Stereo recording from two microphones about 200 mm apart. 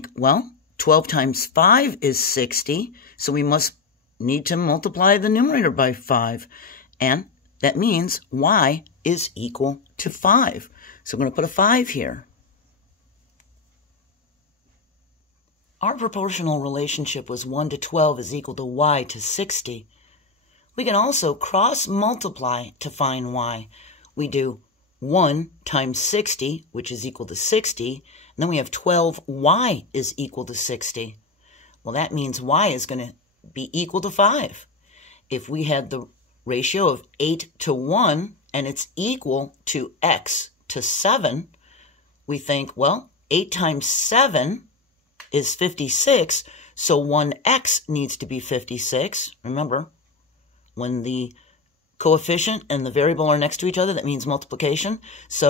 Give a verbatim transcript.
Well, twelve times five is sixty, so we must need to multiply the numerator by five. And that means y is equal to five. So I'm going to put a five here. Our proportional relationship was one to twelve is equal to y to sixty. We can also cross-multiply to find y. We do one times sixty, which is equal to sixty, and then we have twelve y is equal to sixty. Well, that means y is going to be equal to five. If we had the ratio of eight to one, and it's equal to x to seven, we think, well, eight times seven is fifty-six, so one x needs to be fifty-six. Remember, when the coefficient and the variable are next to each other, that means multiplication. So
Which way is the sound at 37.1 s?
35° left (ahead or behind).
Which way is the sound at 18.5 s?
35° left (ahead or behind).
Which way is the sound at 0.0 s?
50° left (ahead or behind).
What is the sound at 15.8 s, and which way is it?
Speech, 35° left (ahead or behind).